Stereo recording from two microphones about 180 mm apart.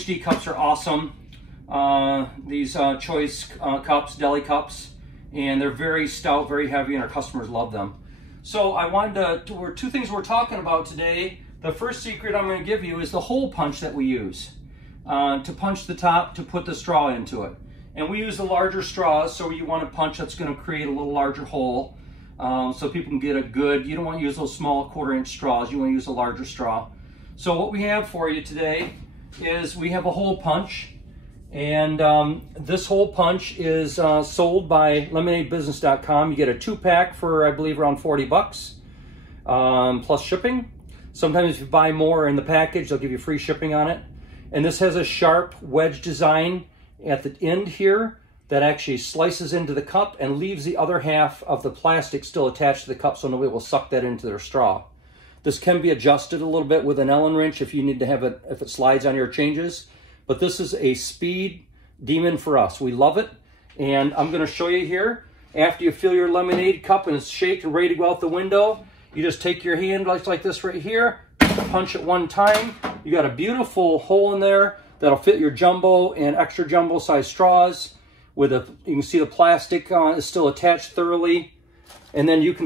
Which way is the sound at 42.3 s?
15° right (ahead or behind).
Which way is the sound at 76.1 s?
25° right (ahead or behind).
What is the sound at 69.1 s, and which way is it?
Speech, centre (ahead or behind).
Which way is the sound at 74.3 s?
35° right (ahead or behind).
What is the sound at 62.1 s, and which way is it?
Speech, 20° right (ahead or behind).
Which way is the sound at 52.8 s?
25° right (ahead or behind).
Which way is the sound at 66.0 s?
10° right (ahead or behind).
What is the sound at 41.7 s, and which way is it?
Speech, 20° right (ahead or behind).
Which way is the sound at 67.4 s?
10° right (ahead or behind).